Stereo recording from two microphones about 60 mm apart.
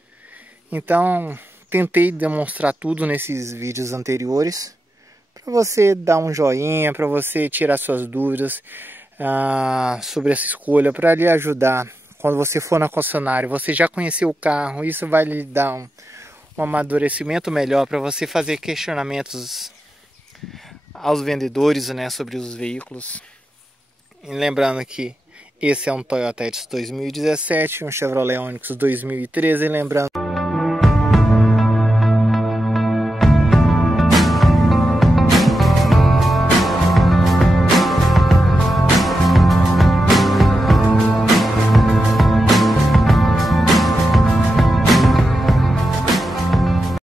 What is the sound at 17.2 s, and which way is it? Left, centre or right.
Speech, centre.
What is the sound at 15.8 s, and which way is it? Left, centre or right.
Speech, right.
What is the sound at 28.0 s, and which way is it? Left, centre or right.
Speech, right.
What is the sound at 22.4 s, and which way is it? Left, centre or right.
Speech, centre.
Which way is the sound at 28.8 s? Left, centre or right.
Right.